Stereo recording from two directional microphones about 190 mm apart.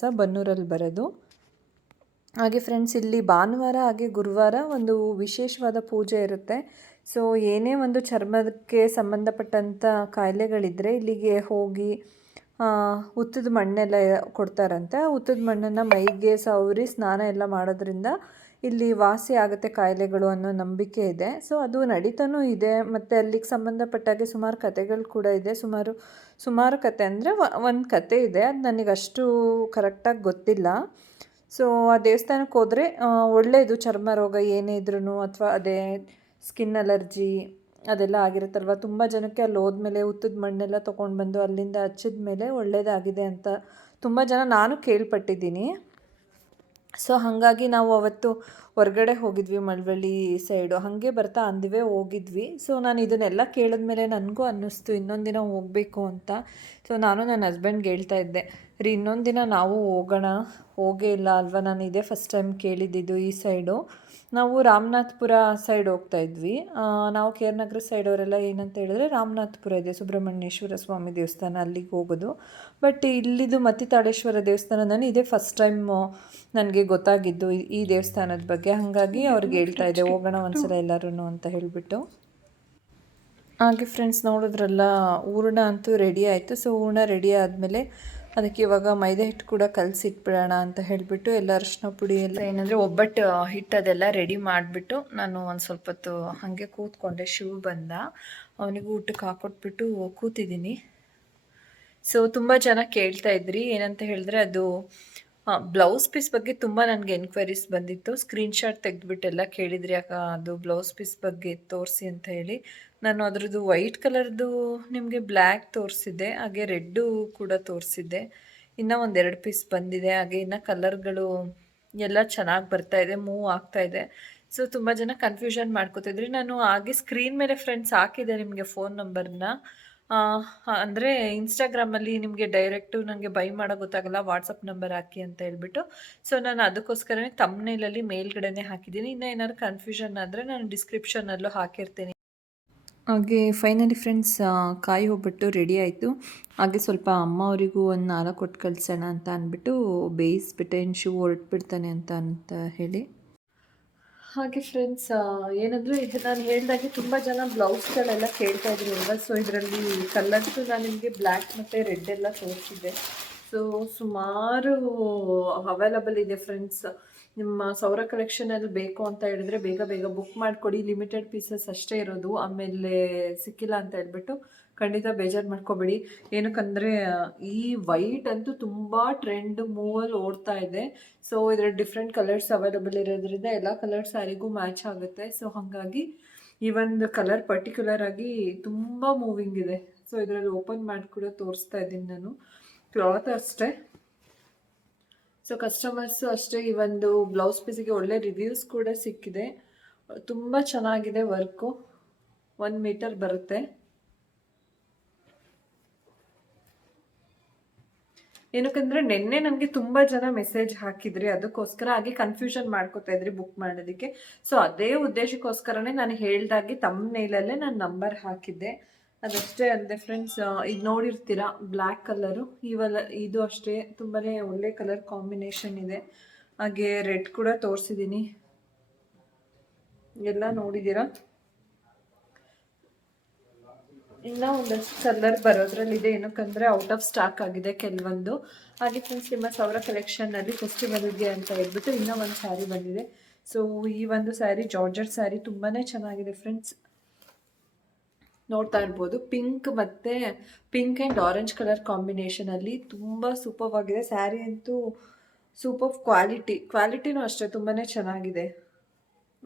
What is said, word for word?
ಬನ್ನೂರಲ್ಲಿ ಬರೋದು. ಹಾಗೆ ಫ್ರೆಂಡ್ಸ್, ಇಲ್ಲಿ ಭಾನುವಾರ ಹಾಗೆ ಗುರುವಾರ ಒಂದು ವಿಶೇಷವಾದ ಪೂಜೆ ಇರುತ್ತೆ. ಸೊ ಏನೇ ಒಂದು ಚರ್ಮಕ್ಕೆ ಸಂಬಂಧಪಟ್ಟಂಥ ಕಾಯಿಲೆಗಳಿದ್ದರೆ ಇಲ್ಲಿಗೆ ಹೋಗಿ ಉತ್ತದ ಮಣ್ಣೆಲ್ಲ ಕೊಡ್ತಾರಂತೆ. ಉತ್ತದ ಮಣ್ಣನ್ನು ಮೈಗೆ ಸವರಿ ಸ್ನಾನ ಎಲ್ಲ ಮಾಡೋದ್ರಿಂದ ಇಲ್ಲಿ ವಾಸಿ ಆಗುತ್ತೆ ಕಾಯಿಲೆಗಳು ಅನ್ನೋ ನಂಬಿಕೆ ಇದೆ. ಸೊ ಅದು ನಡೀತಾನೂ ಇದೆ. ಮತ್ತು ಅಲ್ಲಿಗೆ ಸಂಬಂಧಪಟ್ಟಾಗೆ ಸುಮಾರು ಕಥೆಗಳು ಕೂಡ ಇದೆ. ಸುಮಾರು ಸುಮಾರು ಕತೆ ಅಂದರೆ ಒಂದು ಕತೆ ಇದೆ, ಅದು ನನಗಷ್ಟು ಕರೆಕ್ಟಾಗಿ ಗೊತ್ತಿಲ್ಲ. ಸೊ ಆ ದೇವಸ್ಥಾನಕ್ಕೆ ಹೋದರೆ ಒಳ್ಳೆಯದು. ಚರ್ಮ ರೋಗ ಏನೇ ಇದ್ರೂ ಅಥವಾ ಅದೇ ಸ್ಕಿನ್ ಅಲರ್ಜಿ ಅದೆಲ್ಲ ಆಗಿರುತ್ತಲ್ವ, ತುಂಬ ಜನಕ್ಕೆ ಅಲ್ಲಿ ಹೋದ್ಮೇಲೆ ಉತ್ತದ ಮಣ್ಣೆಲ್ಲ ತೊಗೊಂಡು ಬಂದು ಅಲ್ಲಿಂದ ಹಚ್ಚಿದ ಮೇಲೆ ಒಳ್ಳೆಯದಾಗಿದೆ ಅಂತ ತುಂಬ ಜನ ನಾನು ಕೇಳ್ಪಟ್ಟಿದ್ದೀನಿ. ಸೊ ಹಾಗಾಗಿ ನಾವು ಅವತ್ತು ಹೊರಗಡೆ ಹೋಗಿದ್ವಿ, ಮಳವಳ್ಳಿ ಸೈಡು. ಹಾಗೆ ಬರ್ತಾ ಅಂದಿವೇ ಹೋಗಿದ್ವಿ. ಸೊ ನಾನು ಇದನ್ನೆಲ್ಲ ಕೇಳಿದ್ಮೇಲೆ ನನಗೂ ಅನ್ನಿಸ್ತು ಇನ್ನೊಂದು ದಿನ ಹೋಗಬೇಕು ಅಂತ. ಸೊ ನಾನು ನನ್ನ ಹಸ್ಬೆಂಡ್ಗೆ ಹೇಳ್ತಾ ಇದ್ದೆ, ರೀ ಇನ್ನೊಂದು ದಿನ ನಾವು ಹೋಗೋಣ, ಹೋಗೇ ಇಲ್ಲ ಅಲ್ವಾ, ನಾನು ಇದೇ ಫಸ್ಟ್ ಟೈಮ್ ಕೇಳಿದ್ದಿದ್ದು ಈ ಸೈಡು. ನಾವು ರಾಮನಾಥ್ಪುರ ಸೈಡ್ ಹೋಗ್ತಾಯಿದ್ವಿ. ನಾವು ಕೆ ಆರ್ ನಗರ ಸೈಡವರೆಲ್ಲ ಏನಂತ ಹೇಳಿದ್ರೆ ರಾಮನಾಥ್ಪುರ ಇದೆ, ಸುಬ್ರಹ್ಮಣ್ಯೇಶ್ವರ ಸ್ವಾಮಿ ದೇವಸ್ಥಾನ, ಅಲ್ಲಿಗೆ ಹೋಗೋದು. ಬಟ್ ಇಲ್ಲಿದು ಮತ್ತಿತಾಳೇಶ್ವರ ದೇವಸ್ಥಾನ ನಾನು ಇದೇ ಫಸ್ಟ್ ಟೈಮ್ ನನಗೆ ಗೊತ್ತಾಗಿದ್ದು ಈ ದೇವಸ್ಥಾನದ ಬಗ್ಗೆ. ಹಾಗಾಗಿ ಅವ್ರಿಗೆ ಹೇಳ್ತಾ ಇದ್ದೆ ಹೋಗೋಣ ಒಂದ್ಸಲ ಎಲ್ಲರೂ ಅಂತ ಹೇಳಿಬಿಟ್ಟು. ಹಾಗೆ ಫ್ರೆಂಡ್ಸ್, ನೋಡಿದ್ರಲ್ಲ ಹೂರಣ ಅಂತೂ ರೆಡಿ ಆಯಿತು. ಸೊ ಹೂರಣ ರೆಡಿ ಆದಮೇಲೆ ಅದಕ್ಕೆ ಇವಾಗ ಮೈದಾ ಹಿಟ್ಟು ಕೂಡ ಕಲಸಿಟ್ಬಿಡೋಣ ಅಂತ ಹೇಳಿಬಿಟ್ಟು ಎಲ್ಲ ಅರಿಶಿನ ಪುಡಿ ಎಲ್ಲ ಏನಂದರೆ ಒಬ್ಬಟ್ಟು ಹಿಟ್ಟು ಅದೆಲ್ಲ ರೆಡಿ ಮಾಡಿಬಿಟ್ಟು ನಾನು ಒಂದು ಸ್ವಲ್ಪ ಹೊತ್ತು ಹಾಗೆ ಕೂತ್ಕೊಂಡೆ. ಶಿವ ಬಂದ, ಅವನಿಗೂ ಊಟಕ್ಕೆ ಹಾಕೊಟ್ಬಿಟ್ಟು ಕೂತಿದ್ದೀನಿ. ಸೊ ತುಂಬ ಜನ ಕೇಳ್ತಾ ಇದ್ರಿ ಏನಂತ ಹೇಳಿದ್ರೆ ಅದು ಬ್ಲೌಸ್ ಪೀಸ್ ಬಗ್ಗೆ ತುಂಬ ನನಗೆ ಎನ್ಕ್ವೈರೀಸ್ ಬಂದಿತ್ತು. ಸ್ಕ್ರೀನ್ಶಾಟ್ ತೆಗೆದುಬಿಟ್ಟೆಲ್ಲ ಕೇಳಿದ್ರಿ ಯಾಕೆ ಅದು ಬ್ಲೌಸ್ ಪೀಸ್ ಬಗ್ಗೆ ತೋರಿಸಿ ಅಂತ ಹೇಳಿ. ನಾನು ಅದರದ್ದು ವೈಟ್ ಕಲರ್ದು ನಿಮಗೆ ಬ್ಲ್ಯಾಕ್ ತೋರಿಸಿದ್ದೆ, ಹಾಗೆ ರೆಡ್ಡು ಕೂಡ ತೋರಿಸಿದ್ದೆ. ಇನ್ನೂ ಒಂದೆರಡು ಪೀಸ್ ಬಂದಿದೆ. ಹಾಗೆ ಇನ್ನು ಕಲರ್ಗಳು ಎಲ್ಲ ಚೆನ್ನಾಗಿ ಬರ್ತಾಯಿದೆ, ಮೂವ್ ಆಗ್ತಾಯಿದೆ. ಸೊ ತುಂಬ ಜನ ಕನ್ಫ್ಯೂಷನ್ ಮಾಡ್ಕೋತಿದ್ರಿ. ನಾನು ಹಾಗೆ ಸ್ಕ್ರೀನ್ ಮೇಲೆ ಫ್ರೆಂಡ್ಸ್ ಹಾಕಿದೆ ನಿಮಗೆ ಫೋನ್ ನಂಬರ್ನ. ಅಂದರೆ ಇನ್ಸ್ಟಾಗ್ರಾಮಲ್ಲಿ ನಿಮಗೆ ಡೈರೆಕ್ಟು ನನಗೆ ಬೈ ಮಾಡೋ ಗೊತ್ತಾಗಲ್ಲ, ವಾಟ್ಸಪ್ ನಂಬರ್ ಹಾಕಿ ಅಂತ ಹೇಳ್ಬಿಟ್ಟು. ಸೊ ನಾನು ಅದಕ್ಕೋಸ್ಕರನೇ ತಮ್ನೇಲಲ್ಲಿ ಮೇಲ್ಗಡೆನೇ ಹಾಕಿದ್ದೀನಿ. ಇನ್ನೂ ಏನಾದ್ರು ಕನ್ಫ್ಯೂಷನ್ ಆದರೆ ನಾನು ಡಿಸ್ಕ್ರಿಪ್ಷನಲ್ಲೂ ಹಾಕಿರ್ತೀನಿ. ಹಾಗೆ ಫೈನಲಿ ಫ್ರೆಂಡ್ಸ್, ಕಾಯಿ ಒಬ್ಬಟ್ಟು ರೆಡಿ ಆಯಿತು. ಹಾಗೆ ಸ್ವಲ್ಪ ಅಮ್ಮ ಅವರಿಗೂ ಒಂದು ನಾಲ್ಕು ಕೊಟ್ಟು ಕಳಿಸೋಣ ಅಂತ ಅಂದ್ಬಿಟ್ಟು ಬೇಯಿಸ್ಬಿಟ್ಟೆ, ಇನ್ನು ಶಿವ ಹೊರಟ್ಬಿಡ್ತಾನೆ ಅಂತ ಅಂತ ಹೇಳಿ. ಹಾಗೆ ಫ್ರೆಂಡ್ಸ್, ಏನಂದರೆ ನಾನು ಹೇಳಿದಾಗೆ ತುಂಬ ಜನ ಬ್ಲೌಸ್ಗಳೆಲ್ಲ ಕೇಳ್ತಾ ಇದ್ರು ಅಲ್ವಾ. ಸೊ ಇದರಲ್ಲಿ ಕಲರ್ಸು ನಾನು ನಿಮಗೆ ಬ್ಲ್ಯಾಕ್ ಮತ್ತು ರೆಡ್ ಎಲ್ಲ ತೋರಿಸಿದ್ದೆ. ಸೊ ಸುಮಾರು ಅವೈಲಬಲ್ ಇದೆ ಫ್ರೆಂಡ್ಸ್. ನಿಮ್ಮ ಸೌರ ಕಲೆಕ್ಷನಲ್ಲಿ ಬೇಕು ಅಂತ ಹೇಳಿದ್ರೆ ಬೇಗ ಬೇಗ ಬುಕ್ ಮಾಡಿಕೊಡಿ. ಲಿಮಿಟೆಡ್ ಪೀಸಸ್ ಅಷ್ಟೇ ಇರೋದು, ಆಮೇಲೆ ಸಿಕ್ಕಿಲ್ಲ ಅಂತ ಹೇಳ್ಬಿಟ್ಟು ಖಂಡಿತ ಬೇಜಾರು ಮಾಡ್ಕೋಬೇಡಿ. ಏನಕ್ಕಂದರೆ ಈ ವೈಟ್ ಅಂತೂ ತುಂಬ ಟ್ರೆಂಡ್ ಮೂವಲ್ಲಿ ಓಡ್ತಾ ಇದೆ. ಸೊ ಇದರ ಡಿಫ್ರೆಂಟ್ ಕಲರ್ಸ್ ಅವೈಲಬಲ್ ಇರೋದ್ರಿಂದ ಎಲ್ಲ ಕಲರ್ ಸ್ಯಾರಿಗೂ ಮ್ಯಾಚ್ ಆಗುತ್ತೆ. ಸೊ ಹಾಗಾಗಿ ಈ ಒಂದು ಕಲರ್ ಪರ್ಟಿಕ್ಯುಲರ್ ಆಗಿ ತುಂಬ ಮೂವಿಂಗ್ ಇದೆ. ಸೊ ಇದರಲ್ಲಿ ಓಪನ್ ಮಾಡಿ ಕೂಡ ತೋರಿಸ್ತಾ ಇದ್ದೀನಿ ನಾನು. ಕ್ಲಾತ್ ಅಷ್ಟೇ. ಸೊ ಕಸ್ಟಮರ್ಸು ಅಷ್ಟೇ. ಈ ಒಂದು ಬ್ಲೌಸ್ ಪೀಸಿಗೆ ಒಳ್ಳೆ ರಿವ್ಯೂಸ್ ಕೂಡ ಸಿಕ್ಕಿದೆ. ತುಂಬ ಚೆನ್ನಾಗಿದೆ ವರ್ಕು. ಒನ್ ಮೀಟರ್ ಬರುತ್ತೆ. ಏನಕ್ಕಂದರೆ ನಿನ್ನೆ ನನಗೆ ತುಂಬ ಜನ ಮೆಸೇಜ್ ಹಾಕಿದ್ರಿ, ಅದಕ್ಕೋಸ್ಕರ ಹಾಗೆ ಕನ್ಫ್ಯೂಷನ್ ಮಾಡ್ಕೋತಾ ಇದ್ರಿ ಬುಕ್ ಮಾಡೋದಕ್ಕೆ. ಸೊ ಅದೇ ಉದ್ದೇಶಕ್ಕೋಸ್ಕರನೇ ನಾನು ಹೇಳ್ದಾಗೆ ತಮ್ಮನೇಲಲ್ಲೇ ನಾನು ನಂಬರ್ ಹಾಕಿದ್ದೆ. ಅದಷ್ಟೇ ಅಲ್ಲದೆ ಫ್ರೆಂಡ್ಸ್, ಇದು ನೋಡಿರ್ತೀರಾ ಬ್ಲ್ಯಾಕ್ ಕಲರು, ಇವೆಲ್ಲ ಇದು ಅಷ್ಟೇ ತುಂಬಾ ಒಳ್ಳೆ ಕಲರ್ ಕಾಂಬಿನೇಷನ್ ಇದೆ. ಹಾಗೆ ರೆಡ್ ಕೂಡ ತೋರಿಸಿದ್ದೀನಿ, ಎಲ್ಲ ನೋಡಿದ್ದೀರಾ. ಇನ್ನೂ ಒಂದಷ್ಟು ಕಲರ್ ಬರೋದ್ರಲ್ಲಿದೆ, ಏನಕ್ಕಂದರೆ ಔಟ್ ಆಫ್ ಸ್ಟಾಕ್ ಆಗಿದೆ ಕೆಲವೊಂದು. ಹಾಗೆ ಫ್ರೆಂಡ್ಸ್, ನಿಮ್ಮ ಸೌರ ಕಲೆಕ್ಷನ್ನಲ್ಲಿ ಫೆಸ್ಟಿವಲ್ಗೆ ಅಂತ ಹೇಳ್ಬಿಟ್ಟು ಇನ್ನೂ ಒಂದು ಸ್ಯಾರಿ ಬಂದಿದೆ. ಸೊ ಈ ಒಂದು ಸ್ಯಾರಿ ಜಾರ್ಜೆಟ್ ಸ್ಯಾರಿ ತುಂಬಾ ಚೆನ್ನಾಗಿದೆ ಫ್ರೆಂಡ್ಸ್. ನೋಡ್ತಾ ಇರ್ಬೋದು, ಪಿಂಕ್ ಮತ್ತು ಪಿಂಕ್ ಆ್ಯಂಡ್ ಆರೆಂಜ್ ಕಲರ್ ಕಾಂಬಿನೇಷನಲ್ಲಿ ತುಂಬ ಸೂಪರ್ ಆಗಿದೆ. ಸ್ಯಾರಿ ಅಂತೂ ಸೂಪರ್ ಕ್ವಾಲಿಟಿ ಕ್ವಾಲಿಟಿನೂ ಅಷ್ಟೇ ತುಂಬಾ ಚೆನ್ನಾಗಿದೆ.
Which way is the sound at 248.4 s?
Centre (ahead or behind).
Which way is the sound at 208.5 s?
5° left (ahead or behind).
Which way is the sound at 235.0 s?
Centre (ahead or behind).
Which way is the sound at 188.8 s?
10° left (ahead or behind).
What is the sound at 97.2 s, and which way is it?
A woman's voice, 15° left (ahead or behind).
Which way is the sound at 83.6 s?
15° right (ahead or behind).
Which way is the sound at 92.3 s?
10° left (ahead or behind).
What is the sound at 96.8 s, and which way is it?
Speech, 10° right (ahead or behind).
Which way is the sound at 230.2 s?
Centre (ahead or behind).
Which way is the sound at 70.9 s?
25° right (ahead or behind).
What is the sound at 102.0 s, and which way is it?
A woman's voice, 5° left (ahead or behind).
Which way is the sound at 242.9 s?
Centre (ahead or behind).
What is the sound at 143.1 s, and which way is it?
Speech, 15° right (ahead or behind).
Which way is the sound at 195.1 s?
10° left (ahead or behind).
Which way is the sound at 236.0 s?
Centre (ahead or behind).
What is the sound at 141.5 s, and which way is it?
Speech, centre (ahead or behind).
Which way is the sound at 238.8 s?
15° right (ahead or behind).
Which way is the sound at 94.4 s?
10° left (ahead or behind).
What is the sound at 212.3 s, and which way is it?
Speech, 10° left (ahead or behind).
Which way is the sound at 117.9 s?
Centre (ahead or behind).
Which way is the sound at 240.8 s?
5° left (ahead or behind).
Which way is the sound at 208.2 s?
5° left (ahead or behind).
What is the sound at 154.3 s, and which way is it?
Speech, centre (ahead or behind).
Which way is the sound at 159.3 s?
5° left (ahead or behind).